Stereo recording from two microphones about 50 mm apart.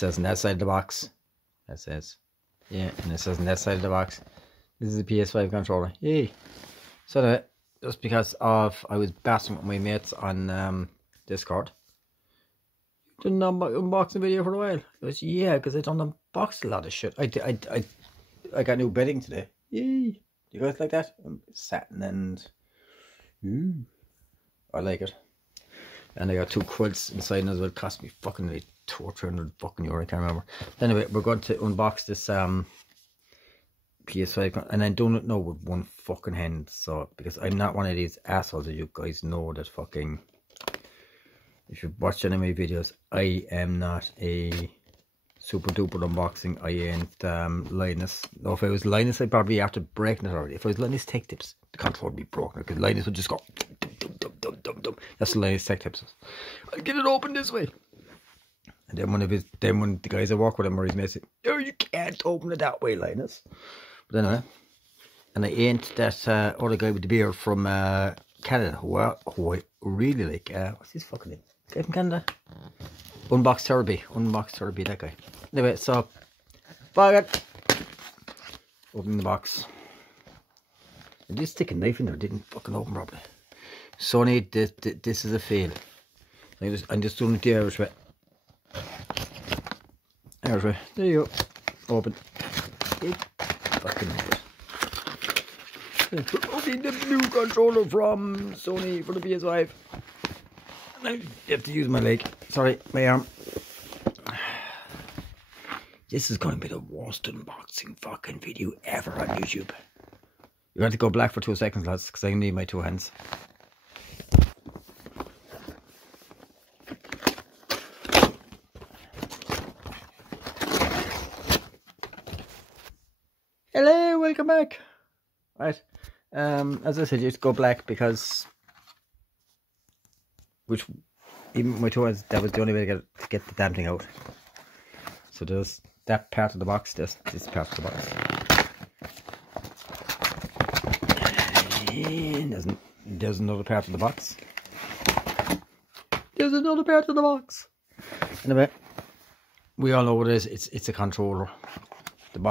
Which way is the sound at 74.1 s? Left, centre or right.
Left.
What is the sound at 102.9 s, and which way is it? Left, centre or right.
Speech, left.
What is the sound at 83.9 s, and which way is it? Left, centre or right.
Speech, centre.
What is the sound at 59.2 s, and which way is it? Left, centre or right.
Speech, left.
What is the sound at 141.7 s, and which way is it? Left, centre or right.
Bird, left.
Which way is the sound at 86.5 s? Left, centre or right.
Centre.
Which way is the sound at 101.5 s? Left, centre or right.
Left.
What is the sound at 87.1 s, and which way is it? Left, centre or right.
Speech, centre.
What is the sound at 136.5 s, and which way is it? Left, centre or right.
Speech, left.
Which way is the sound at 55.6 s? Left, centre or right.
Left.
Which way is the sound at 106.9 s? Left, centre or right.
Left.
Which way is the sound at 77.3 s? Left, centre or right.
Left.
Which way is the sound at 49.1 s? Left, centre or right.
Left.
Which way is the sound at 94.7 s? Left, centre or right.
Centre.